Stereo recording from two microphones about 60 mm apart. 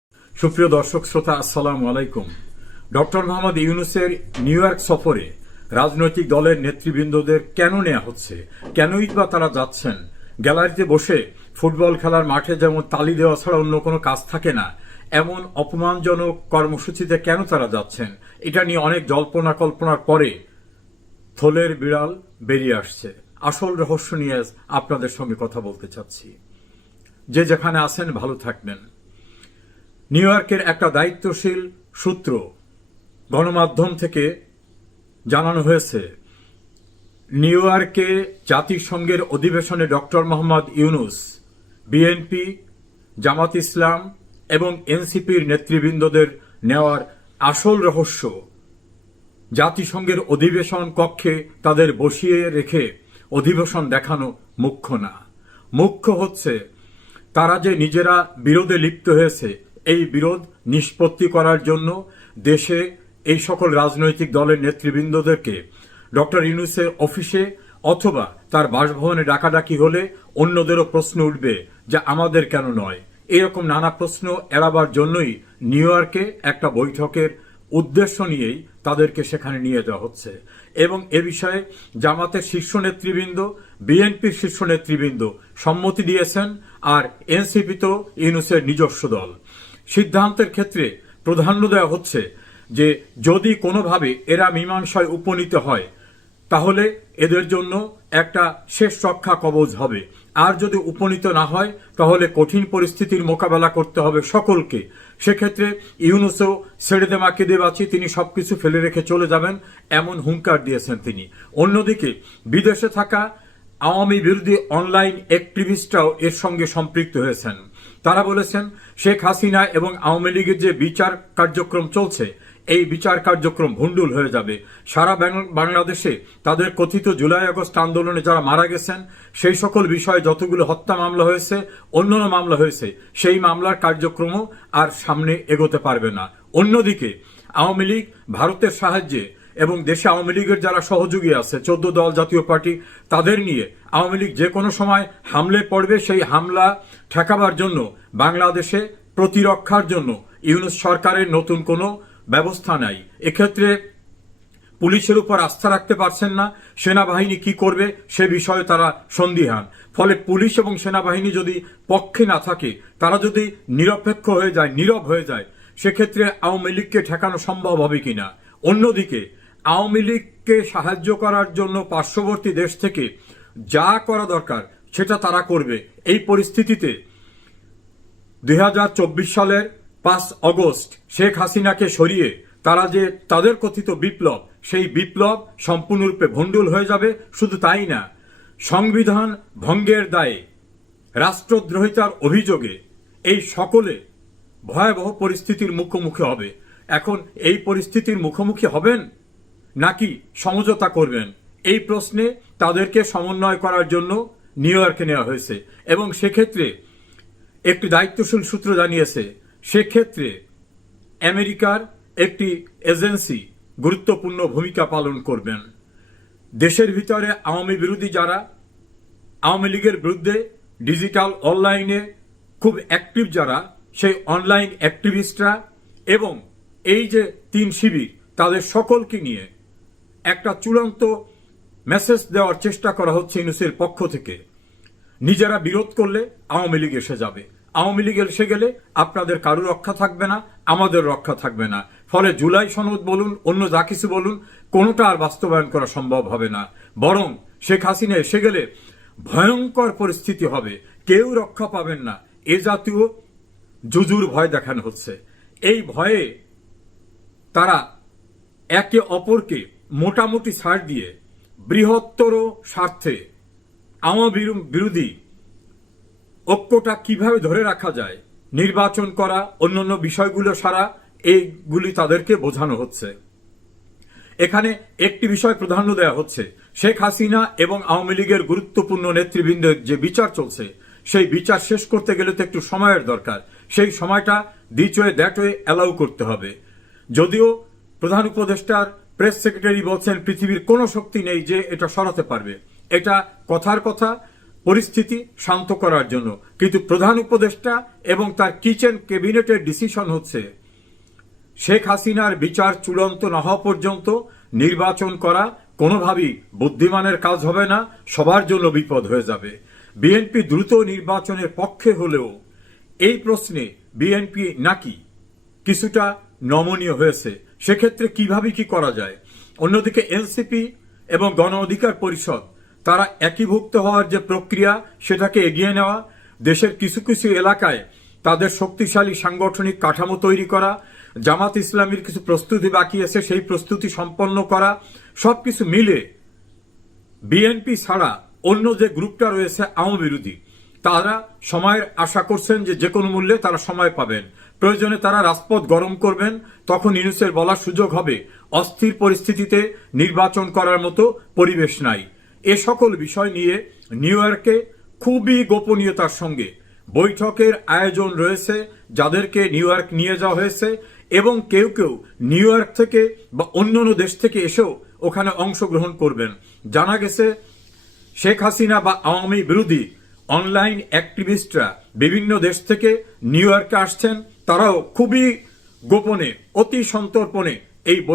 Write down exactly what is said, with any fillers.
সুপ্রিয় দর্শক শ্রোতা, আসসালামু আলাইকুম। ডক্টর মোহাম্মদ ইউনূসের নিউ ইয়র্ক সফরে রাজনৈতিক দলের নেতৃবৃন্দদের কেন নেওয়া হচ্ছে, কেনই বা তারা যাচ্ছেন? গ্যালারিতে বসে ফুটবল খেলার মাঠে যেমন তালি দেওয়া ছাড়া অন্য কোনো কাজ থাকে না, এমন অপমানজনক কর্মসূচিতে কেন তারা যাচ্ছেন, এটা নিয়ে অনেক জল্পনা কল্পনার পরে থলের বিড়াল বেরিয়ে আসছে। আসল রহস্য নিয়ে আপনাদের সঙ্গে কথা বলতে চাচ্ছি। যে যেখানে আছেন ভালো থাকবেন। নিউ ইয়র্কের একটা দায়িত্বশীল সূত্র গণমাধ্যম থেকে জানানো হয়েছে, নিউ ইয়র্কে জাতিসংঘের অধিবেশনে ডক্টর মোহাম্মদ ইউনূস বিএনপি, জামাত ইসলাম এবং এনসিপির নেতৃবৃন্দদের নেওয়ার আসল রহস্য জাতিসংঘের অধিবেশন কক্ষে তাদের বসিয়ে রেখে অধিবেশন দেখানো মুখ্য না। মুখ্য হচ্ছে তারা যে নিজেরা বিরোধে লিপ্ত হয়েছে, এই বিরোধ নিষ্পত্তি করার জন্য দেশে এই সকল রাজনৈতিক দলের নেতৃবৃন্দদেরকে ডক্টর ইউনূসের অফিসে অথবা তার বাসভবনে ডাকাডাকি হলে অন্যদেরও প্রশ্ন উঠবে যে আমাদের কেন নয়। এরকম নানা প্রশ্ন এড়াবার জন্যই নিউ ইয়র্কে একটা বৈঠকের উদ্দেশ্য নিয়েই তাদেরকে সেখানে নিয়ে যাওয়া হচ্ছে। এবং এ বিষয়ে জামাতের শীর্ষ নেতৃবৃন্দ, বিএনপির শীর্ষ নেতৃবৃন্দ সম্মতি দিয়েছেন, আর এনসিপি তো ইউনূসের নিজস্ব দল। সিদ্ধান্তের ক্ষেত্রে প্রাধান্য দেওয়া হচ্ছে যে যদি কোনোভাবে এরা মীমাংসায় উপনীত হয় তাহলে এদের জন্য একটা শেষ রক্ষা কবচ হবে, আর যদি উপনীত না হয় তাহলে কঠিন পরিস্থিতির মোকাবেলা করতে হবে সকলকে। সেক্ষেত্রে ইউনূসও ছেড়ে দে মাকে দে বাঁচি, তিনি সবকিছু ফেলে রেখে চলে যাবেন, এমন হুঙ্কার দিয়েছেন তিনি। অন্যদিকে বিদেশে থাকা আওয়ামী বিরোধী অনলাইন অ্যাক্টিভিস্টরাও এর সঙ্গে সম্পৃক্ত হয়েছেন। তারা বলেছেন শেখ হাসিনা এবং আওয়ামী লীগের যে বিচার কার্যক্রম চলছে, এই বিচার কার্যক্রম ভণ্ডুল হয়ে যাবে। সারা বাংলাদেশে তাদের কথিত জুলাই আগস্ট আন্দোলনে যারা মারা গেছেন, সেই সকল বিষয়ে যতগুলো হত্যা মামলা হয়েছে, অন্যান্য মামলা হয়েছে, সেই মামলার কার্যক্রমও আর সামনে এগোতে পারবে না। অন্যদিকে আওয়ামী লীগ ভারতের সাহায্যে এবং দেশে আওয়ামী লীগের যারা সহযোগী আছে, চোদ্দ দল জাতীয় পার্টি, তাদের নিয়ে আওয়ামী লীগ যে কোনো সময় হামলে পড়বে। সেই হামলা ঠেকাবার জন্য বাংলাদেশে প্রতিরক্ষার জন্য ইউনূস সরকারের নতুন কোনো ব্যবস্থা নাই। এক্ষেত্রে পুলিশের উপর আস্থা রাখতে পারছেন না, সেনাবাহিনী কি করবে সে বিষয়ে তারা সন্দিহান। ফলে পুলিশ এবং সেনাবাহিনী যদি পক্ষে না থাকে, তারা যদি নিরপেক্ষ হয়ে যায়, নীরব হয়ে যায়, সেক্ষেত্রে আওয়ামী লীগকে ঠেকানো সম্ভব হবে কিনা। অন্যদিকে আওয়ামী লীগকে সাহায্য করার জন্য পার্শ্ববর্তী দেশ থেকে যা করা দরকার সেটা তারা করবে। এই পরিস্থিতিতে দুই হাজার চব্বিশ সালের পাঁচ অগস্ট শেখ হাসিনাকে সরিয়ে তারা যে তাদের কথিত বিপ্লব, সেই বিপ্লব সম্পূর্ণরূপে ভণ্ডুল হয়ে যাবে। শুধু তাই না, সংবিধান ভঙ্গের দায়ে রাষ্ট্রদ্রোহিতার অভিযোগে এই সকলে ভয়াবহ পরিস্থিতির মুখোমুখি হবে। এখন এই পরিস্থিতির মুখোমুখি হবেন নাকি সমঝোতা করবেন, এই প্রশ্নে তাদেরকে সমন্বয় করার জন্য নিউ ইয়র্কে নেওয়া হয়েছে। এবং সেক্ষেত্রে একটি দায়িত্বশীল সূত্র জানিয়েছে, সেক্ষেত্রে আমেরিকার একটি এজেন্সি গুরুত্বপূর্ণ ভূমিকা পালন করবেন। দেশের ভিতরে আওয়ামী বিরোধী যারা, আওয়ামী লীগের বিরুদ্ধে ডিজিটাল অনলাইনে খুব অ্যাক্টিভ যারা, সেই অনলাইন অ্যাক্টিভিস্টরা এবং এই যে তিন শিবির, তাদের সকলকে নিয়ে একটা চূড়ান্ত মেসেজ দেওয়ার চেষ্টা করা হচ্ছে ইউনূসের পক্ষ থেকে। নিজেরা বিরোধ করলে আওয়ামী লীগ এসে যাবে, আওয়ামী লীগ এসে গেলে আপনাদের কারো রক্ষা থাকবে না, আমাদের রক্ষা থাকবে না। ফলে জুলাই সনদ বলুন, অন্য যা কিছু বলুন, কোনোটা আর বাস্তবায়ন করা সম্ভব হবে না। বরং শেখ হাসিনা এসে গেলে ভয়ঙ্কর পরিস্থিতি হবে, কেউ রক্ষা পাবেন না। এ জাতীয় জুজুর ভয় দেখানো হচ্ছে। এই ভয়ে তারা একে অপরকে মোটামুটি ছাড় দিয়ে বৃহত্তর স্বার্থে আওয়ামী বিরোধী ঐক্যটা কিভাবে ধরে রাখা যায়, নির্বাচন করা, অন্যান্য বিষয়গুলো সারা, এইগুলি তাদেরকে বোঝানো হচ্ছে। এখানে একটি বিষয় প্রাধান্য দেওয়া হচ্ছে, শেখ হাসিনা এবং আওয়ামী লীগের গুরুত্বপূর্ণ নেতৃবৃন্দের যে বিচার চলছে, সেই বিচার শেষ করতে গেলে তো একটু সময়ের দরকার। সেই সময়টা দিচ ওয়ে দ্যাট ওয়ে অ্যালাউ করতে হবে। যদিও প্রধান উপদেষ্টার প্রেস সেক্রেটারি বলছেন পৃথিবীর কোনো শক্তি নেই যে এটা সরাতে পারবে, এটা কথার কথা, পরিস্থিতি শান্ত করার জন্য। কিন্তু প্রধান উপদেষ্টা এবং তার কিচেন ক্যাবিনেটের ডিসিশন হচ্ছে শেখ হাসিনার বিচার চূড়ান্ত না হওয়া পর্যন্ত নির্বাচন করা কোনোভাবেই বুদ্ধিমানের কাজ হবে না, সবার জন্য বিপদ হয়ে যাবে। বিএনপি দ্রুত নির্বাচনের পক্ষে হলেও এই প্রশ্নে বিএনপি নাকি কিছুটা নমনীয় হয়েছে। সেক্ষেত্রে কিভাবে কি করা যায়। অন্যদিকে এনসিপি এবং গণ অধিকার পরিষদ তারা একীভূত হওয়ার যে প্রক্রিয়া, সেটাকে এগিয়ে নেওয়া, দেশের কিছু কিছু এলাকায় তাদের শক্তিশালী সাংগঠনিক কাঠামো তৈরি করা, জামাত ইসলামীর কিছু প্রস্তুতি বাকি আছে, সেই প্রস্তুতি সম্পন্ন করা, সবকিছু মিলে বিএনপি ছাড়া অন্য যে গ্রুপটা রয়েছে আওয়ামী বিরোধী, তারা সময়ের আশা করছেন যে যে কোনো মূল্যে তারা সময় পাবেন। প্রয়োজনে তারা রাজপথ গরম করবেন, তখন ইউনূসের বলার সুযোগ হবে অস্থির পরিস্থিতিতে নির্বাচন করার মতো পরিবেশ নাই। এ সকল বিষয় নিয়ে নিউ ইয়র্কে খুবই গোপনীয়তার সঙ্গে বৈঠকের আয়োজন রয়েছে, যাদেরকে নিউ ইয়র্ক নিয়ে যাওয়া হয়েছে। এবং কেউ কেউ নিউ ইয়র্ক থেকে বা অন্যান্য দেশ থেকে এসেও ওখানে অংশগ্রহণ করবেন। জানা গেছে শেখ হাসিনা বা আওয়ামী বিরোধী অনলাইন অ্যাক্টিভিস্টরা বিভিন্ন দেশ থেকে নিউ ইয়র্কে আসছেন, তারাও খুবই গোপনে, অতি সন্তর্পণে এই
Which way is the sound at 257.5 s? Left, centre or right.
Left.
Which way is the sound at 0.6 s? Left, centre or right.
Left.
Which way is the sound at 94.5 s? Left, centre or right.
Left.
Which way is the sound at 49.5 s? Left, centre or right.
Left.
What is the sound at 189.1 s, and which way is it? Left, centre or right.
A man's voice, left.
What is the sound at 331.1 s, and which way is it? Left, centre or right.
Speech, left.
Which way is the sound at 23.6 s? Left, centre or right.
Left.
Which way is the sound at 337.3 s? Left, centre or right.
Left.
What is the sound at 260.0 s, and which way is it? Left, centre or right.
Speech, left.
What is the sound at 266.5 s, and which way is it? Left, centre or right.
Speech, left.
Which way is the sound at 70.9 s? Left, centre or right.
Left.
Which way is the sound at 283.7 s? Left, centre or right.
Left.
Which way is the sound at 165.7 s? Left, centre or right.
Left.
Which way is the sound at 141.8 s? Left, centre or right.
Left.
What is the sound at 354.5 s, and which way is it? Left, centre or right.
Speech, left.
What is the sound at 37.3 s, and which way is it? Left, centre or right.
Speech, left.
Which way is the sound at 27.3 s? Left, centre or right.
Left.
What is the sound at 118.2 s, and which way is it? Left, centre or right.
Speech, left.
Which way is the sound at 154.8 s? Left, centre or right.
Left.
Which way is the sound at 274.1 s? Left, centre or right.
Left.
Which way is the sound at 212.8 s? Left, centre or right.
Left.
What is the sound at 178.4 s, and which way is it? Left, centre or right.
A man's voice, left.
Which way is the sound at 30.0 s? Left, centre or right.
Left.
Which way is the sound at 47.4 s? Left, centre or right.
Left.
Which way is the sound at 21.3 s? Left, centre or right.
Left.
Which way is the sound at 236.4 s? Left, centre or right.
Left.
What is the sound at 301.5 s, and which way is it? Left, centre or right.
A man's voice, left.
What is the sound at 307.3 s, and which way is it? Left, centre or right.
Speech, left.